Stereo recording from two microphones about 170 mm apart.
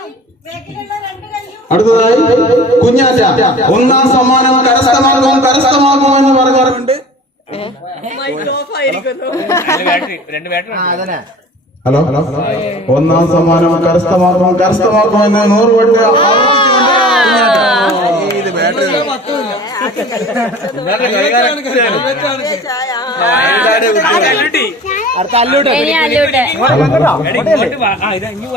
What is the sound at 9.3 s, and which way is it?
Speech, 15° left (ahead or behind).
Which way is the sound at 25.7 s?
5° right (ahead or behind).